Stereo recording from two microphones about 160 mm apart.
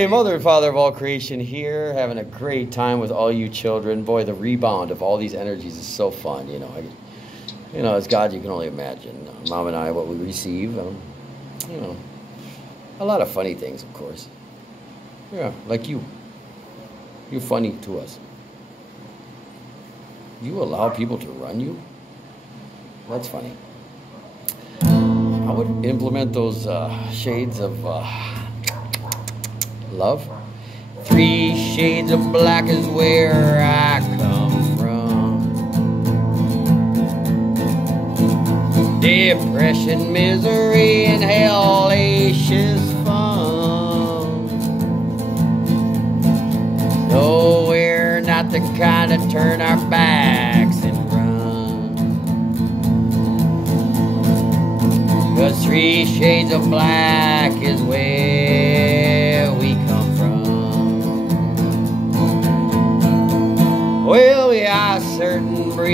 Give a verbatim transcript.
Hey, Mother and Father of all creation here, having a great time with all you children. Boy, the rebound of all these energies is so fun, you know. I, you know, as God, you can only imagine. Mom and I, what we receive, um, you know, a lot of funny things, of course. Yeah, like you. You're funny to us. You allow people to run you? That's funny. I would implement those uh, shades of uh, love. Three shades of black is where I come from. Depression, misery, and hellacious fun. No, we're not the kind to turn our backs and run. 'Cause three shades of black is where we come from. Well, we are certain breed.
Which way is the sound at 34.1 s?
40° right (ahead or behind).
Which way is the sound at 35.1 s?
40° right (ahead or behind).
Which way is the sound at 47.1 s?
Centre (ahead or behind).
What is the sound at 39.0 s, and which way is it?
Music, centre (ahead or behind).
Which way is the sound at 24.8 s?
40° right (ahead or behind).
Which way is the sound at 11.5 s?
Centre (ahead or behind).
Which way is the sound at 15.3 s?
Centre (ahead or behind).